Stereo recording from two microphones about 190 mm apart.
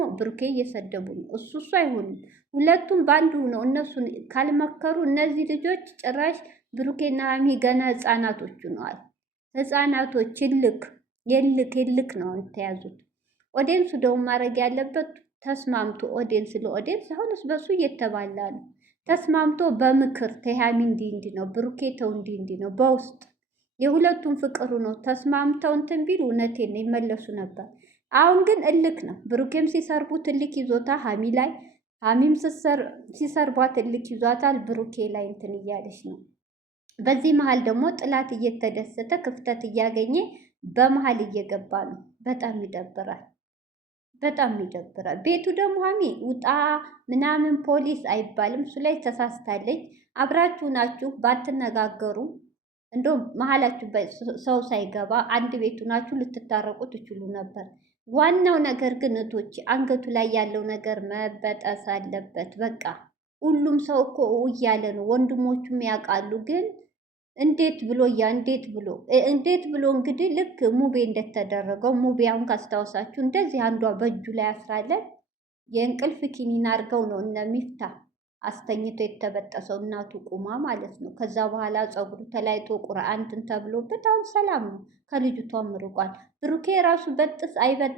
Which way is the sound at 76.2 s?
15° right (ahead or behind).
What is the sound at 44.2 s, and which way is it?
A woman's voice, 15° right (ahead or behind).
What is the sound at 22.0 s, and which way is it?
A woman's voice, 10° right (ahead or behind).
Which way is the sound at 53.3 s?
15° right (ahead or behind).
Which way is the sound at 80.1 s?
80° right.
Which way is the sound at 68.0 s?
15° right (ahead or behind).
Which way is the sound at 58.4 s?
15° right (ahead or behind).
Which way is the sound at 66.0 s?
15° right (ahead or behind).